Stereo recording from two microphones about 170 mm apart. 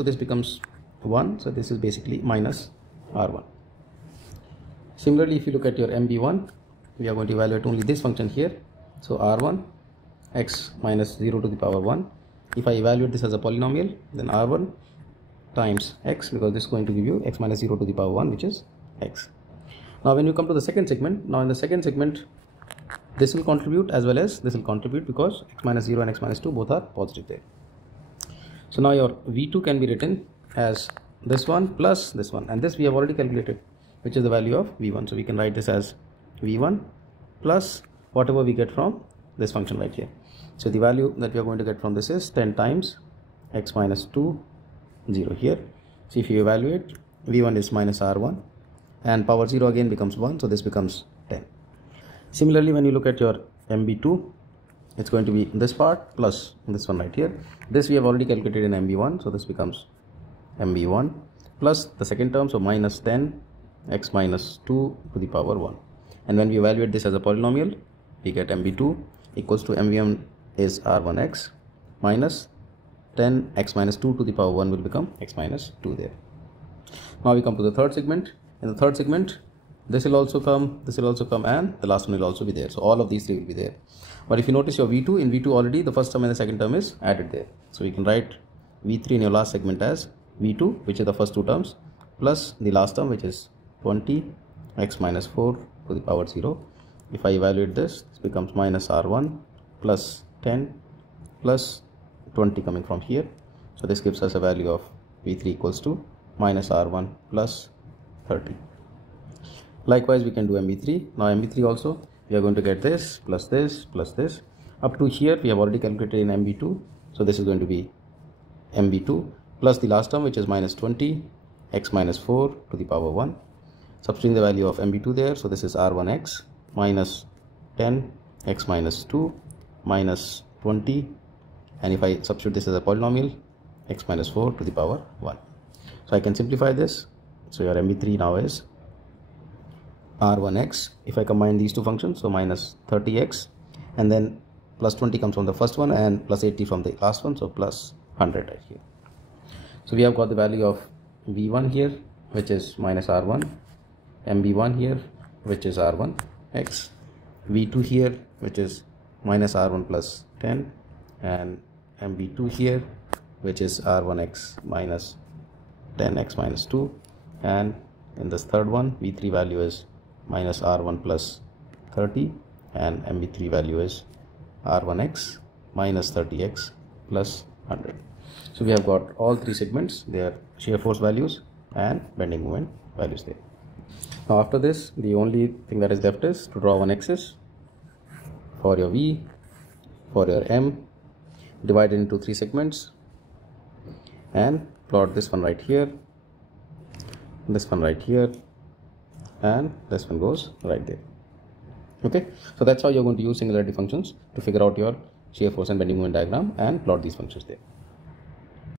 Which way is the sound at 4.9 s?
35° right (ahead or behind).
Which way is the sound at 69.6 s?
30° right (ahead or behind).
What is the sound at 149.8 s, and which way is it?
A man's voice, 35° right (ahead or behind).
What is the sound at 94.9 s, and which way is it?
Speech, 25° right (ahead or behind).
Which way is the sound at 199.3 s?
40° right (ahead or behind).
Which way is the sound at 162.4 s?
30° right (ahead or behind).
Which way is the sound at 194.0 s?
40° right (ahead or behind).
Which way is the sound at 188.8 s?
30° right (ahead or behind).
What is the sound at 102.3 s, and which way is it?
Speech, 25° right (ahead or behind).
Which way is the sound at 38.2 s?
35° right (ahead or behind).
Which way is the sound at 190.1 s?
35° right (ahead or behind).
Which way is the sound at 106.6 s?
30° right (ahead or behind).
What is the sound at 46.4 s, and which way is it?
Speech, 25° right (ahead or behind).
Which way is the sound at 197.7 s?
35° right (ahead or behind).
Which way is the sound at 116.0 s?
30° right (ahead or behind).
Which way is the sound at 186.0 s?
40° right (ahead or behind).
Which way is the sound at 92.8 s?
35° right (ahead or behind).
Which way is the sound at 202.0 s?
35° right (ahead or behind).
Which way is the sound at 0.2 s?
25° right (ahead or behind).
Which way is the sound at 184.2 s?
30° right (ahead or behind).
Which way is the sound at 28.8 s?
35° right (ahead or behind).